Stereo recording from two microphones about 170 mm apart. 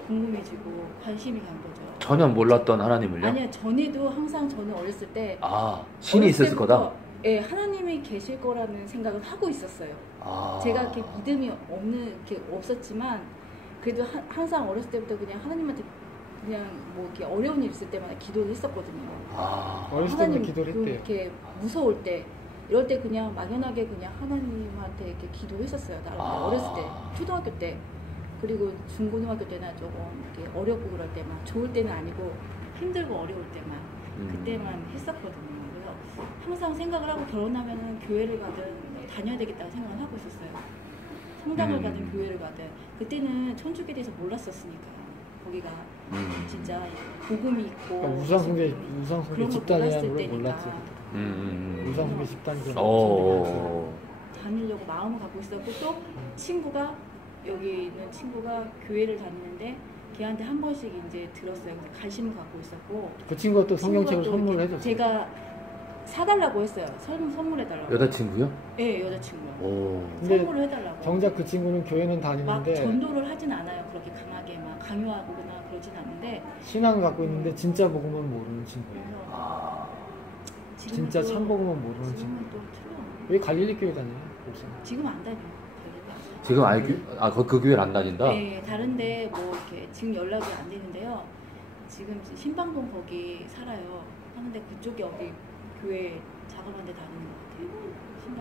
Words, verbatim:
궁금해지고 관심이 간 거죠. 전혀 몰랐던 하나님을요? 아니요, 전에도 항상 저는 어렸을 때 아, 신이 있었을 거다? 예, 하나님이 계실 거라는 생각을 하고 있었어요. 아. 제가 이렇게 믿음이 없는, 이렇게 없었지만 그래도 하, 항상 어렸을 때부터 그냥 하나님한테 그냥 뭐 이렇게 어려운 일 있을 때마다 기도를 했었거든요. 아. 어렸을 때부터 기도를 했대요. 이렇게 무서울 때 이럴 때 그냥 막연하게 그냥 하나님한테 이렇게 기도했었어요. 나름 아. 어렸을 때, 초등학교 때, 그리고 중고등학교 때나 조금 이렇게 어렵고 그럴 때만, 좋을 때는 아니고 힘들고 어려울 때만 음. 그때만 했었거든요. 그래서 항상 생각을 하고 결혼하면은 교회를 가든 다녀야 되겠다고 생각을 하고 있었어요. 성당을 음. 가든 교회를 가든. 그때는 천주교에 대해서 몰랐었으니까 거기가 음. 진짜 복음이 있고 우상숭배 우상숭배 집단이야 몰랐지. 음. 우상숭배 집단이 어. 다니려고 마음을 갖고 있었고 또 친구가 여기 있는 친구가 교회를 다니는데 걔한테 한 번씩 이제 들었어요. 관심을 갖고 있었고 그 친구가 또 성경책을 선물을 해줬어요. 제가 사달라고 했어요. 선, 선물해달라고. 여자친구요? 네, 여자친구요. 오. 선물을 해달라고. 정작 그 친구는 교회는 다니는데 막 전도를 하진 않아요. 그렇게 강하게 막 강요하거나 그러진 않는데 신앙을 갖고 있는데 진짜 복음은 모르는 친구예요. 아. 진짜 참 복음은 모르는 친구. 왜 갈릴리 교회 다녀요? 지금 안 다녀요. 지금 아예 교, 아, 그, 그 교회를 안 다닌다? 네, 다른데 뭐 이렇게 지금 연락이 안 되는데요. 지금 신방동 거기 살아요. 하는데 그쪽에 어디 교회 작업하는 데 다니는 것 같아요.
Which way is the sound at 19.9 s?
45° left (ahead or behind).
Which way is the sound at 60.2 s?
40° right (ahead or behind).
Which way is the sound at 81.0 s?
45° left (ahead or behind).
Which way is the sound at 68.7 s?
45° right (ahead or behind).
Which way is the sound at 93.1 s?
45° right (ahead or behind).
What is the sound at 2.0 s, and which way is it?
A man's voice, 5° right (ahead or behind).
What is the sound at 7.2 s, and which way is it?
A woman's voice, 35° right (ahead or behind).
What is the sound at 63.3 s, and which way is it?
Speech, 40° left (ahead or behind).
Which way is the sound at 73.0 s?
45° right (ahead or behind).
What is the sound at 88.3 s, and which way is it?
Speech, 45° right (ahead or behind).